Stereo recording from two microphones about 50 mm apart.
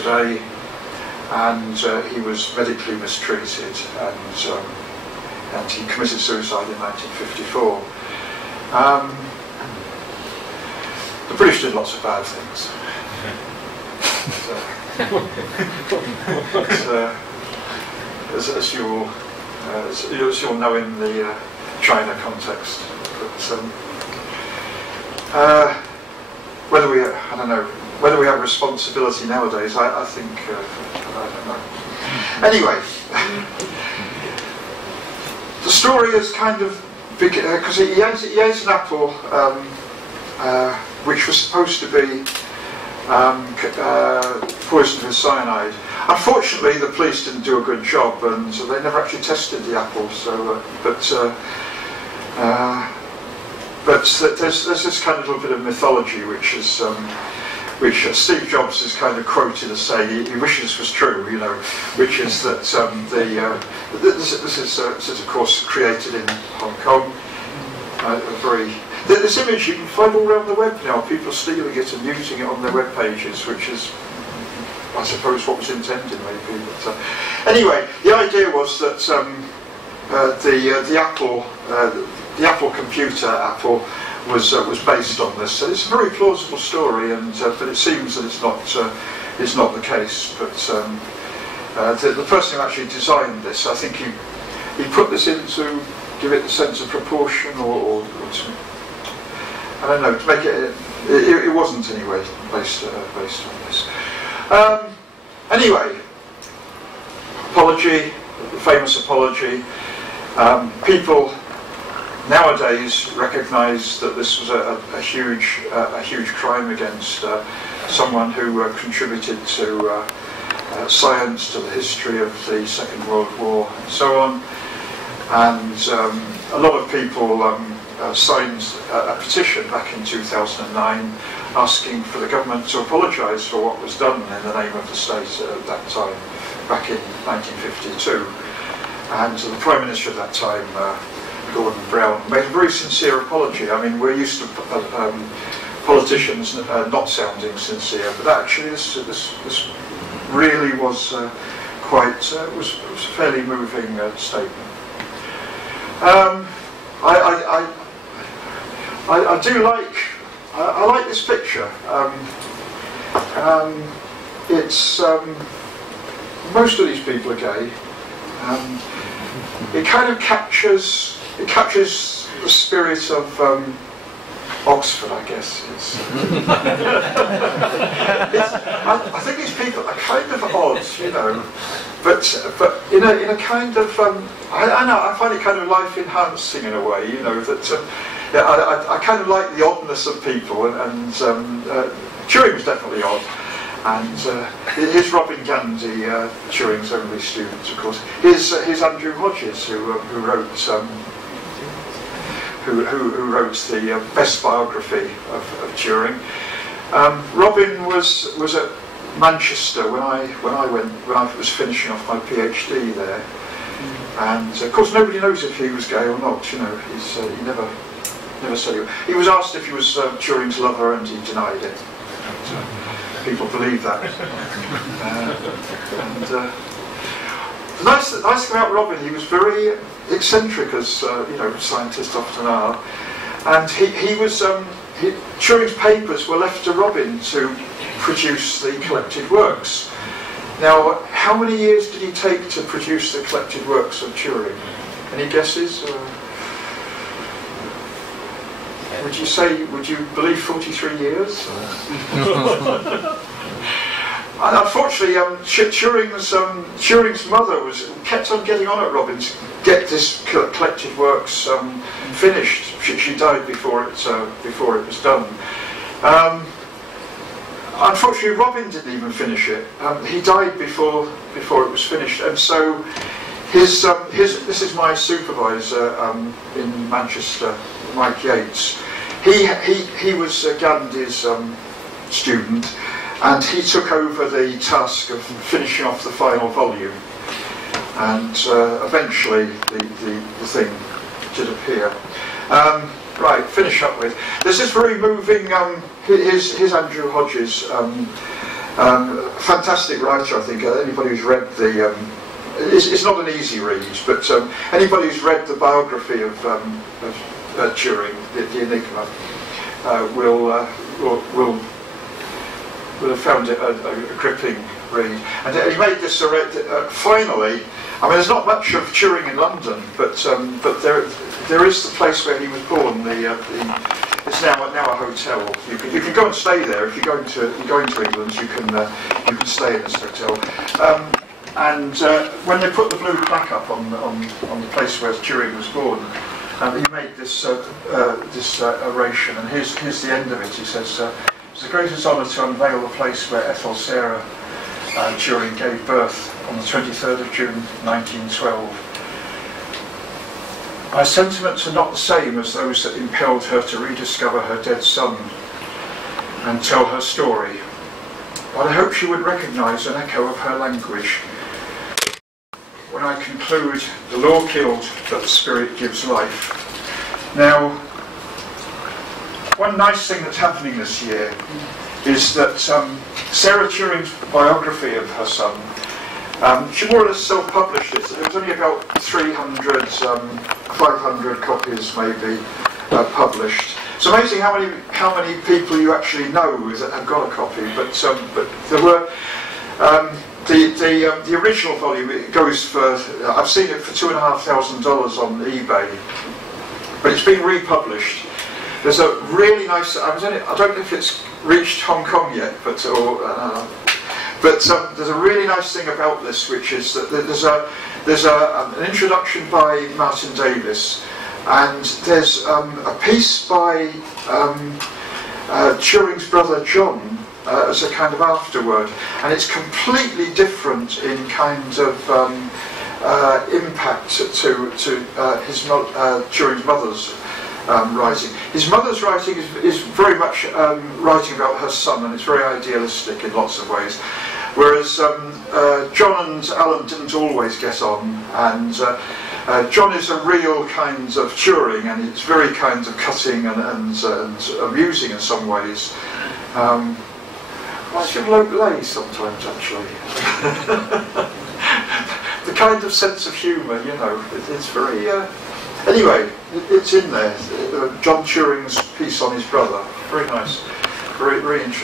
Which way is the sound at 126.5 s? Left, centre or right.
Right.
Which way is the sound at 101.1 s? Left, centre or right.
Centre.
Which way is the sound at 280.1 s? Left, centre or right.
Centre.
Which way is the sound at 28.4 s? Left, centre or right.
Centre.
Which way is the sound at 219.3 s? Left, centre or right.
Right.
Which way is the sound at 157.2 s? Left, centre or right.
Centre.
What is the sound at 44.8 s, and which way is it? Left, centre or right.
A man's voice, right.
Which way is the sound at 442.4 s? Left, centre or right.
Right.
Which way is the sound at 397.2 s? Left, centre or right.
Centre.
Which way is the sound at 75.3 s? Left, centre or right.
Centre.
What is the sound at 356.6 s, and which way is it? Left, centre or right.
Speech, centre.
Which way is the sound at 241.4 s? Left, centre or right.
Centre.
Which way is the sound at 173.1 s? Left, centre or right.
Centre.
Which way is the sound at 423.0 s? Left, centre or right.
Centre.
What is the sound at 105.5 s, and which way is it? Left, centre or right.
A man's voice, right.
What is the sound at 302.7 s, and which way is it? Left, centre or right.
Speech, right.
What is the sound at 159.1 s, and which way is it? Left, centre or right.
A man's voice, centre.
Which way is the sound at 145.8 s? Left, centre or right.
Right.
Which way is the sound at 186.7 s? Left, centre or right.
Centre.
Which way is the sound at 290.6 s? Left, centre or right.
Centre.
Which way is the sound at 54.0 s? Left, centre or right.
Centre.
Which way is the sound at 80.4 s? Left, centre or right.
Centre.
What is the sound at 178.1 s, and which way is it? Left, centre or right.
Speech, right.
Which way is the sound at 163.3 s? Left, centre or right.
Centre.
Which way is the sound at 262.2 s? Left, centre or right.
Centre.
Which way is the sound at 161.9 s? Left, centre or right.
Centre.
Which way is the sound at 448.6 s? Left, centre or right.
Centre.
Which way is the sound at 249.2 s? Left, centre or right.
Centre.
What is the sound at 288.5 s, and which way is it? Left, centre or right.
A man's voice, centre.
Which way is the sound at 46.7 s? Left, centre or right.
Centre.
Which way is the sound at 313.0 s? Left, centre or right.
Centre.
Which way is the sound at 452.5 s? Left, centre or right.
Centre.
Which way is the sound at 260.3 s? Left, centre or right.
Centre.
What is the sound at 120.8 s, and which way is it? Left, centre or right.
Speech, centre.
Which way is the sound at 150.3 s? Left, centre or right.
Centre.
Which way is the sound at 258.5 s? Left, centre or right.
Centre.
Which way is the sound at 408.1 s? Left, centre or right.
Centre.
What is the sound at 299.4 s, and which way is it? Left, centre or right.
A man's voice, centre.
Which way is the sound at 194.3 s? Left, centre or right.
Right.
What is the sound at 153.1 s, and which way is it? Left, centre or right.
A man's voice, centre.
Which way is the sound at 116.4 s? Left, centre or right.
Centre.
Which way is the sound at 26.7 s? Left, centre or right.
Centre.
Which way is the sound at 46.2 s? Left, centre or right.
Centre.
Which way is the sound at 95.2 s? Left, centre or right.
Centre.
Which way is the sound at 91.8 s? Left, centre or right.
Centre.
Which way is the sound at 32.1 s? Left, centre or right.
Centre.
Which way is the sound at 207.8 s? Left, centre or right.
Right.